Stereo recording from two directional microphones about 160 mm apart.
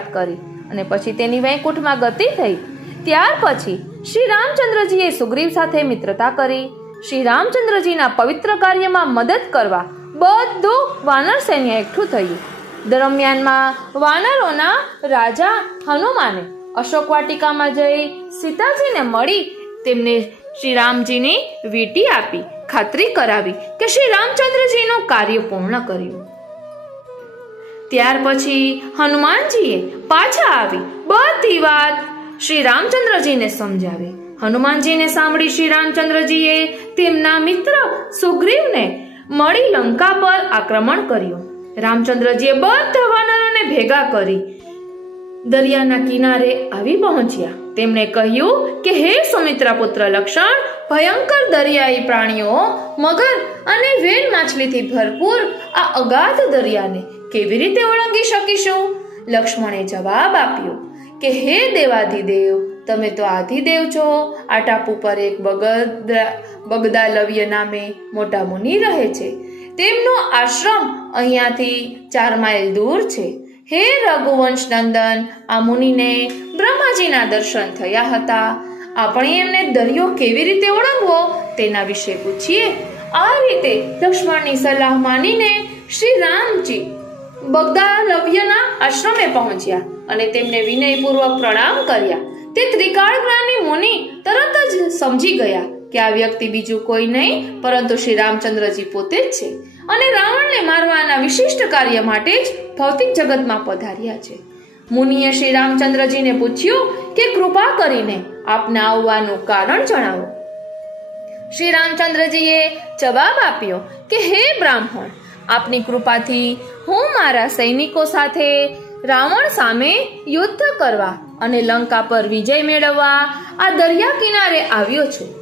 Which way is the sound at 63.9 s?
Centre (ahead or behind).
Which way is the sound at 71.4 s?
65° left (ahead or behind).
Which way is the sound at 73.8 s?
Centre (ahead or behind).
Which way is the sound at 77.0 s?
Centre (ahead or behind).